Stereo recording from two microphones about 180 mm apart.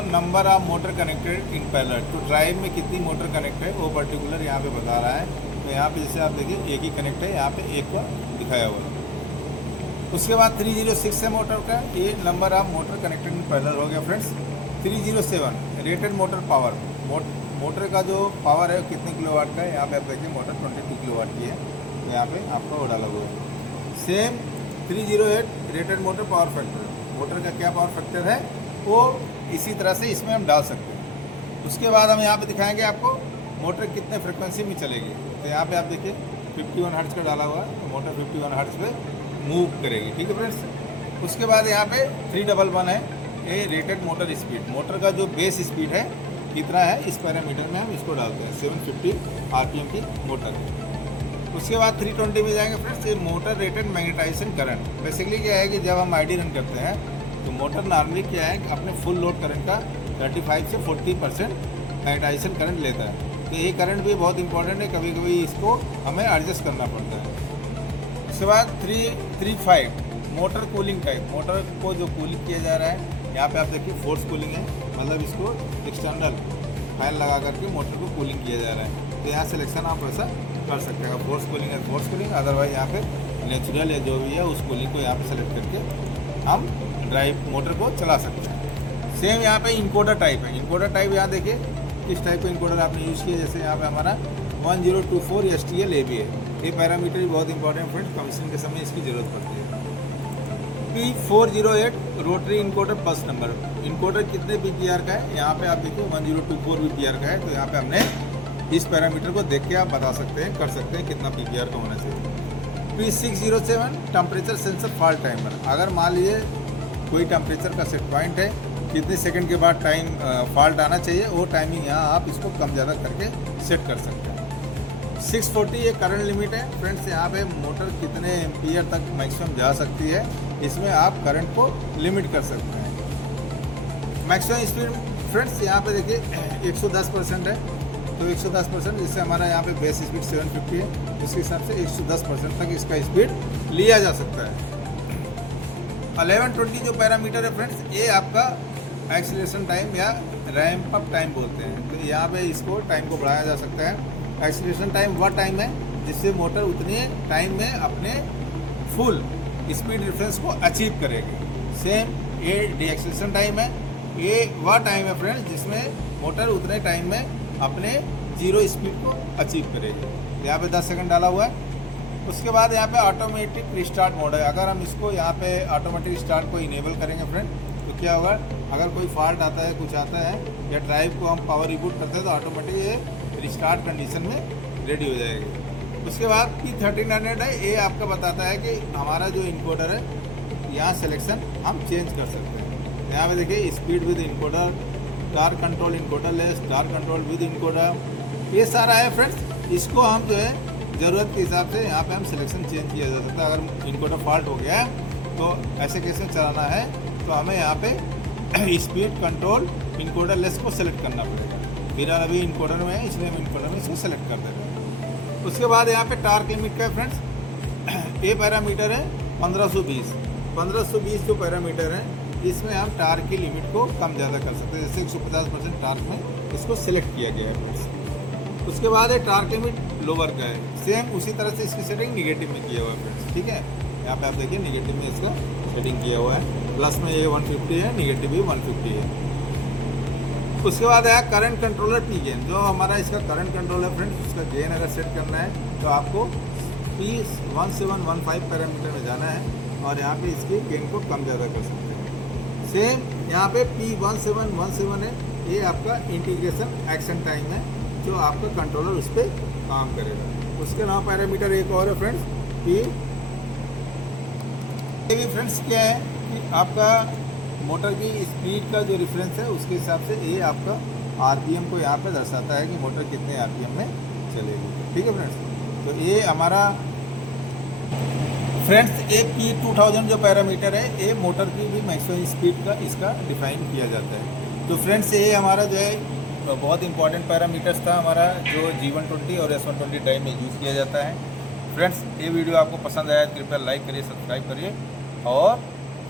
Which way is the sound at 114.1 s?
65° left (ahead or behind).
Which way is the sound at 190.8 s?
50° left (ahead or behind).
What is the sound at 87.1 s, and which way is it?
Speech, 40° left (ahead or behind).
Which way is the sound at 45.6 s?
40° left (ahead or behind).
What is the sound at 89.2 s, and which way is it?
A man's voice, 65° left (ahead or behind).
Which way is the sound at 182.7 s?
45° left (ahead or behind).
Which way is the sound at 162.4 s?
50° left (ahead or behind).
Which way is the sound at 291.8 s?
5° right (ahead or behind).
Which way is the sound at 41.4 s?
55° left (ahead or behind).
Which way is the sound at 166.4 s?
60° left (ahead or behind).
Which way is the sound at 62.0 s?
40° left (ahead or behind).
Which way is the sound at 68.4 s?
60° left (ahead or behind).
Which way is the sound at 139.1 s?
60° left (ahead or behind).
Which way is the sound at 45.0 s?
45° left (ahead or behind).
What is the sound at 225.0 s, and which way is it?
Speech, 45° left (ahead or behind).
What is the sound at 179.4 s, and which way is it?
Speech, 45° left (ahead or behind).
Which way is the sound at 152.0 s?
65° left (ahead or behind).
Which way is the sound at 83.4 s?
40° left (ahead or behind).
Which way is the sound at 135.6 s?
70° left (ahead or behind).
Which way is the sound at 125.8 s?
65° left (ahead or behind).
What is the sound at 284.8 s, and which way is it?
Speech, 45° left (ahead or behind).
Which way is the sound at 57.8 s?
40° left (ahead or behind).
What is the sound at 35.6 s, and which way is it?
Speech, 40° left (ahead or behind).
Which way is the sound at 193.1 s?
45° left (ahead or behind).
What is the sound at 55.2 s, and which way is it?
Speech, 55° left (ahead or behind).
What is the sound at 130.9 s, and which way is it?
Speech, 60° left (ahead or behind).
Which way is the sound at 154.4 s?
55° left (ahead or behind).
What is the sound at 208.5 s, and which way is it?
Speech, 45° left (ahead or behind).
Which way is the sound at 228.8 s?
30° left (ahead or behind).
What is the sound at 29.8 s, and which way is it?
Speech, 55° left (ahead or behind).